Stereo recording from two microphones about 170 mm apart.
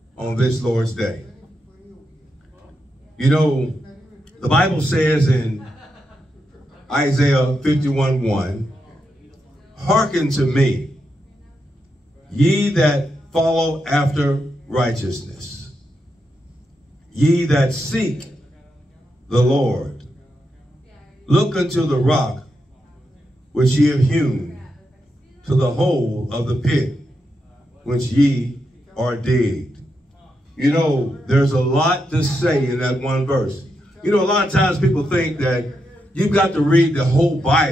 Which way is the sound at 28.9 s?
5° left (ahead or behind).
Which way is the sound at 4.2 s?
5° left (ahead or behind).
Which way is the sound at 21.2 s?
Centre (ahead or behind).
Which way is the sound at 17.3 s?
5° left (ahead or behind).